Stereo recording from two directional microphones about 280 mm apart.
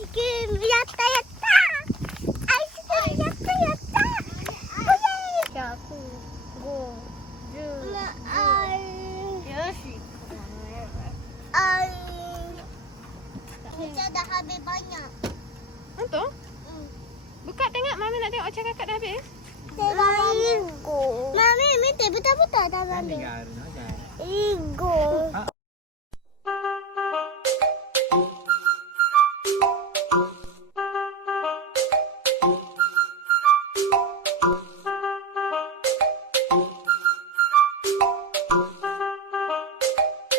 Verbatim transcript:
やったやったアイスクリームやったやったひゃくごじゅうよしあいOcha dah habis banyak. Betul? Hmm. Buka tengok Mami nak tengok Ocha kakak dah habis. Ego. Mami, minta betul-betul dah habis. Ego.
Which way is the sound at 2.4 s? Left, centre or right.
Centre.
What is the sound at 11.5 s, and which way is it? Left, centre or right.
Child singing, centre.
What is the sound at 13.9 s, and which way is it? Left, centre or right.
Children playing, left.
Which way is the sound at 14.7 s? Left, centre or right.
Left.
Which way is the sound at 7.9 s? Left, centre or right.
Right.